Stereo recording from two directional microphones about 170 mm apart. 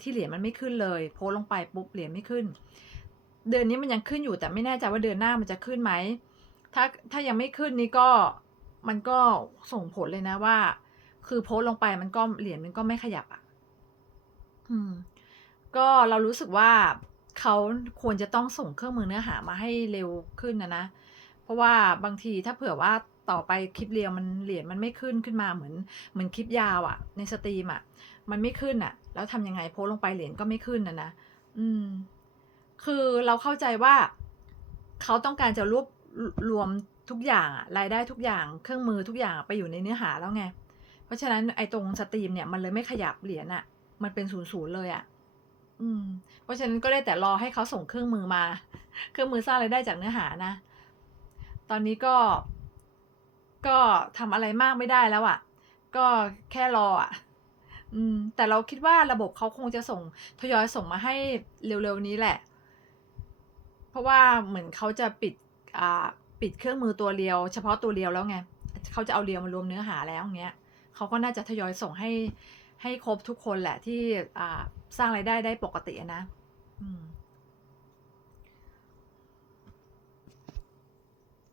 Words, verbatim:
ที่เหรียญมันไม่ขึ้นเลยโพสลงไปปุ๊บเหรียญไม่ขึ้นเดือนนี้มันยังขึ้นอยู่แต่ไม่แน่ใจว่าเดือนหน้ามันจะขึ้นไหมถ้าถ้ายังไม่ขึ้นนี่ก็มันก็ส่งผลเลยนะว่าคือโพสลงไปมันก็เหรียญมันก็ไม่ขยับอ่ะอืมก็เรารู้สึกว่าเขาควรจะต้องส่งเครื่องมือเนื้อหามาให้เร็วขึ้นนะนะเพราะว่าบางทีถ้าเผื่อว่าต่อไปคลิปเรียวมันเหรียญมันไม่ขึ้นขึ้นมาเหมือนเหมือนคลิปยาวอ่ะในสตรีมอ่ะมันไม่ขึ้นอ่ะแล้วทำยังไงโพสลงไปเหรียญก็ไม่ขึ้นนะนะอืมคือเราเข้าใจว่าเขาต้องการจะรวบรวมทุกอย่างรายได้ทุกอย่างเครื่องมือทุกอย่างไปอยู่ในเนื้อหาแล้วไงเพราะฉะนั้นไอ้ตรงสตรีมเนี่ยมันเลยไม่ขยับเหรียญอ่ะมันเป็นศูนย์ศูนย์เลยอ่ะอืมเพราะฉะนั้นก็ได้แต่รอให้เขาส่งเครื่องมือมาเครื่องมือสร้างรายได้จากเนื้อหานะตอนนี้ก็ก็ทำอะไรมากไม่ได้แล้วอ่ะก็แค่รออ่ะอืมแต่เราคิดว่าระบบเขาคงจะส่งทยอยส่งมาให้เร็วๆนี้แหละเพราะว่าเหมือนเขาจะปิดอ่าปิดเครื่องมือตัวเรียวเฉพาะตัวเรียวแล้วไงเขาจะเอาเรียวมารวมเนื้อหาแล้วอย่างเงี้ยเขาก็น่าจะทยอยส่งให้ให้ครบทุกคนแหละที่อ่าสร้างรายได้ได้ปกตินะอืม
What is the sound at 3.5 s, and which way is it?
Speech, 25° left (ahead or behind).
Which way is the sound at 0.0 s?
30° left (ahead or behind).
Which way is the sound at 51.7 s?
30° left (ahead or behind).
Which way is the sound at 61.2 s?
30° left (ahead or behind).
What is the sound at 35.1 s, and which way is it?
Speech, 30° left (ahead or behind).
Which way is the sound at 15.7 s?
30° left (ahead or behind).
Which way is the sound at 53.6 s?
35° left (ahead or behind).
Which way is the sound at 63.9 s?
30° left (ahead or behind).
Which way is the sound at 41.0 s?
30° left (ahead or behind).